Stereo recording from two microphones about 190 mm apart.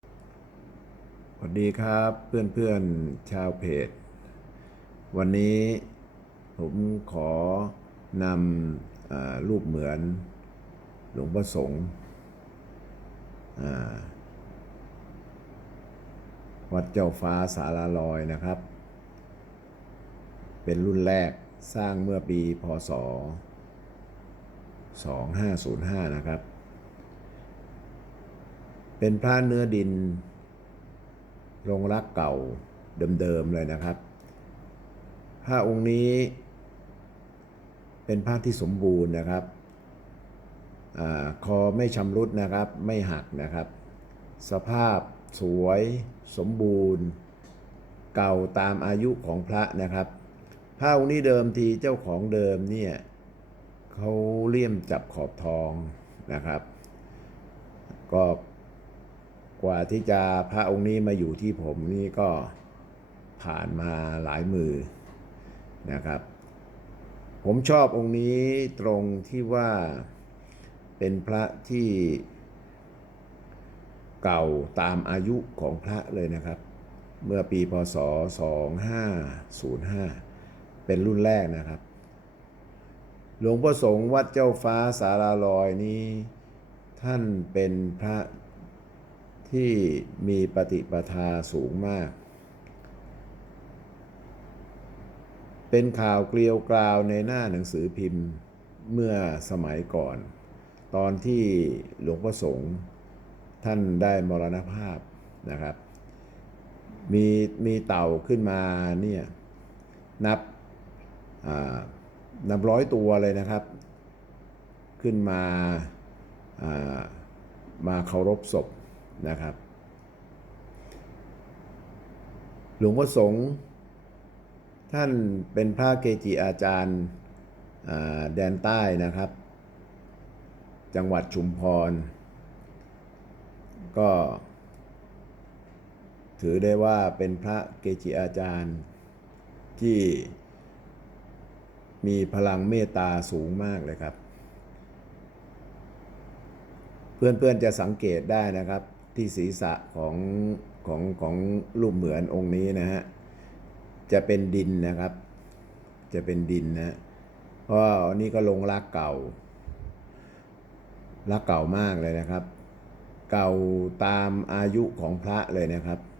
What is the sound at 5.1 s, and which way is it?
Speech, 15° right (ahead or behind).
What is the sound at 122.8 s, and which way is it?
Speech, 15° right (ahead or behind).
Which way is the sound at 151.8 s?
15° right (ahead or behind).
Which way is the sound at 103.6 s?
15° right (ahead or behind).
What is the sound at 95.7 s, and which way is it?
Speech, 15° right (ahead or behind).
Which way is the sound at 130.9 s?
15° right (ahead or behind).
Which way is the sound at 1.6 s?
15° right (ahead or behind).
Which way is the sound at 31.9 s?
15° right (ahead or behind).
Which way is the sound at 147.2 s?
15° right (ahead or behind).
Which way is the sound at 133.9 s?
15° right (ahead or behind).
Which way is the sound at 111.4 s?
15° right (ahead or behind).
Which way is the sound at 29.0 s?
15° right (ahead or behind).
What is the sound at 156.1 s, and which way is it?
Speech, 15° right (ahead or behind).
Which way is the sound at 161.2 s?
15° right (ahead or behind).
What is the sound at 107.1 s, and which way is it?
Speech, 15° right (ahead or behind).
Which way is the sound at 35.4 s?
15° right (ahead or behind).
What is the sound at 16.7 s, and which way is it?
Speech, 15° right (ahead or behind).